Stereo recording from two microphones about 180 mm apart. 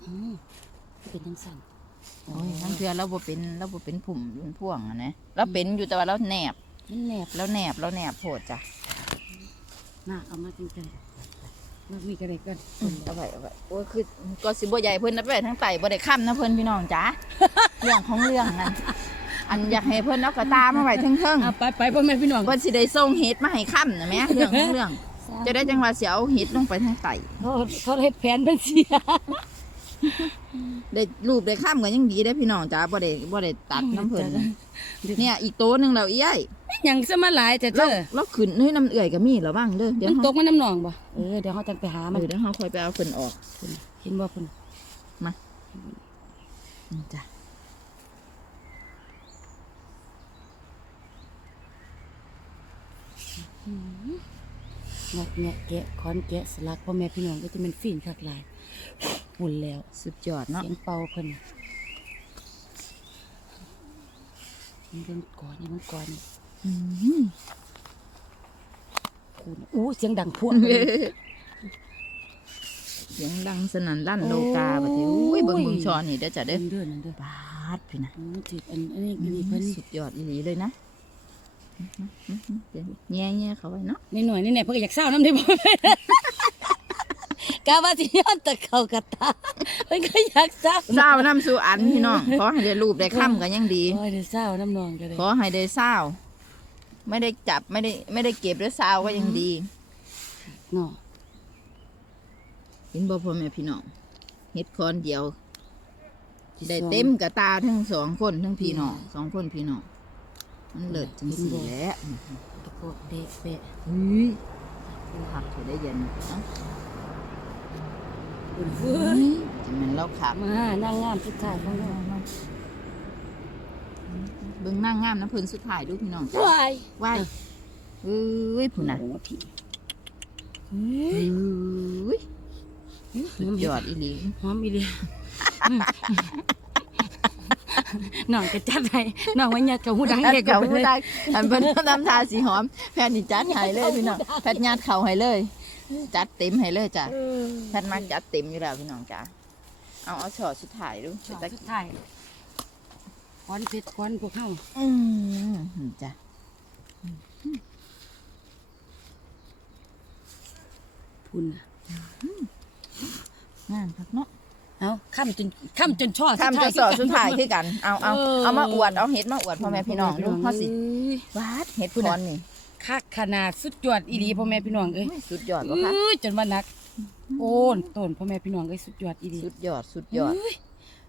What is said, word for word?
อืมเป็นจังซั่นโอ้ยทั้งเทื่อเราบ่เป็นเราบ่เป็นผุ่มเป็นพ่วงอ่ะนะเราเป็นอยู่แต่ว่าเราแหนบมันแหนบแล้วแหนบแล้วแหนบโผดจ้ะน่าเอามาจริงๆมามีกระไรกันเอาไว้เอาไว้โอ้ยคือก็สิบ่ใหญ่เพิ่นนะไปทั้งไตบ่ได้ค่ำนะเพิ่นพี่น้องจ๋าเรื่องของเรื่องนั่นอันอยากให้เพิ่นเอากระตามาไว้เทิงๆไปไปพ่อแม่พี่น้องเพิ่นสิได้ส่งเห็ดมาให้ค่ำนะแม่เรื่องของเรื่องจะได้จังว่าสิเอาเห็ดลงไปทั้งไตเขาเขาเฮ็ดแผนเพิ่นเสียได้รูปได้ค่ำกันยังดีได้พี่น้องจ๋าบ่ได้บ่ได้ตัดน้ำเพิ่นเนี่ยอีกโตนึงแล้วเอี้ยยังซะมาหลายแต่เธอแล้วขึ้นเฮ้ยน้ำเอื่อยก็มีเหรอบ้างเด้อเดี๋ยวมันตกมันน้ำหนองบ่เออเดี๋ยวเขาจะไปหามันเดี๋ยวเขาคอยไปเอาเพิ่นออกเห็นบ่เพิ่นมาจ้ะงอกแงะแกะค้อนแกะสลักพ่อแม่พี่น้องก็จะเป็นฟินคักหลายปุ่นแล้วสุดยอดเนาะเสียงเป่าเพิ่นมันเป็นก้อนนี่มันก้อนคุณอู้เสียงดังพวกเสียงดังสนั่นลั่นโลกาแบบนี้อุ้ยเบิ่งเบิ่งช้อนนี่เดี๋ยวจะได้เดินเดินบาดพี่นะจิตอันนี้อันนี้เพิ่นสุดยอดอีหลีเลยนะแง่แง่เขาไว้เนาะในหน่อยนี่ไหนเพิ่งอยากเศร้าน้ำได้บ่กาบาสิย้อนตะเขากระตาเพิ่งก็อยากเศร้าเศร้าน้ำสู่อันพี่น้องขอให้ได้รูปได้ค่ำกันยังดีขอให้ได้เศร้าน้ำนองกันเลยขอให้ได้เศร้าไม่ได้จับไม่ได้ไม่ได้เก็บด้วยเศร้าก็ยังดีเนาะเห็นบ่พ่อแม่พี่น้องเฮ็ดคอนเดียวได้เต็มกระตาทั้งสองคนทั้งพี่น้องสองคนพี่น้องมันเลิศจริงสิแล้วกระโปงเด็กเปะเฮ้ยผักถือได้เย็นเนาะเฮ้ยจะมันเล่าขามานั่งงามสุดท้ายของเราเบิ่งนั่งงามน้ำพื้นสุดท้ายดูพี่น้องวายวายเฮ้ยผู้น่ะเฮ้ยยอดอีหลีหอมอีหลีน้องกระจัดให้น้องวันยัดกับหูดังเด็กกับหูดังอันเป็นน้ำตาสีหอมแพทย์นี่จัดให้เลยพี่น้องแพทย์ยัดเข่าให้เลยจัดเต็มให้เลยจ้ะแพทย์มาจัดเต็มอยู่แล้วพี่น้องจ้ะเอาเอาช็อตสุดท้ายดูช็อตสุดท้ายควันเพชรควันพวกเข้าอืมจ้ะพุ่นงานพักเนาะเอาข้ามจนข้ามจนช่อข้ามจนสอดสุดท้ายคือกันเอาเอาเอามาอวดเอาเห็ดมาอวดพ่อแม่พี่น้องดูพ่อสิวาดเห็ดคอนนี่คักขนาดสุดยอดอีหลีพ่อแม่พี่น้องเอ้ยสุดยอดวะคะจนว่านักโอนต้นพ่อแม่พี่น้องเอ้ยสุดยอดอีหลีสุดยอดสุดยอด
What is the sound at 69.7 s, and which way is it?
A woman's voice, centre (ahead or behind).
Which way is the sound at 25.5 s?
Centre (ahead or behind).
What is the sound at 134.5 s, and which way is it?
Speech, 5° left (ahead or behind).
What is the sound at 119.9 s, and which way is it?
Speech, 20° right (ahead or behind).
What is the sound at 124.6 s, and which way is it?
Speech, 20° right (ahead or behind).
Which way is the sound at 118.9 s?
10° right (ahead or behind).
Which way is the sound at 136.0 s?
20° right (ahead or behind).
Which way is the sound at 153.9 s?
45° right (ahead or behind).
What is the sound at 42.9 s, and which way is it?
Speech, 25° right (ahead or behind).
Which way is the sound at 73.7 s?
15° right (ahead or behind).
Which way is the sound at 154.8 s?
15° right (ahead or behind).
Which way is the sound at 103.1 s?
25° right (ahead or behind).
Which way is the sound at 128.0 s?
10° right (ahead or behind).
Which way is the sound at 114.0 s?
15° right (ahead or behind).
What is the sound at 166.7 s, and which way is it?
Speech, 10° right (ahead or behind).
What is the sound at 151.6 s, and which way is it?
Speech, centre (ahead or behind).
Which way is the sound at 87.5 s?
Centre (ahead or behind).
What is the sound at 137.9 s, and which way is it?
Speech, 10° left (ahead or behind).